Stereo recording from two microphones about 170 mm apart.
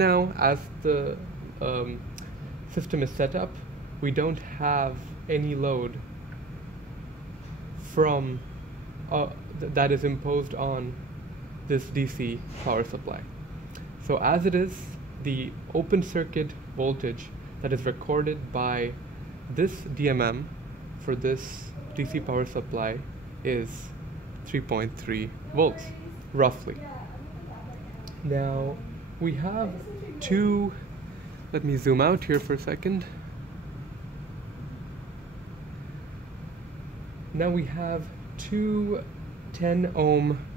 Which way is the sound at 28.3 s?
50° right (ahead or behind).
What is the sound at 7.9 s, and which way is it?
Speech, 50° right (ahead or behind).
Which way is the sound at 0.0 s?
65° right (ahead or behind).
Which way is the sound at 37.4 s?
55° right (ahead or behind).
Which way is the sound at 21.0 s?
55° right (ahead or behind).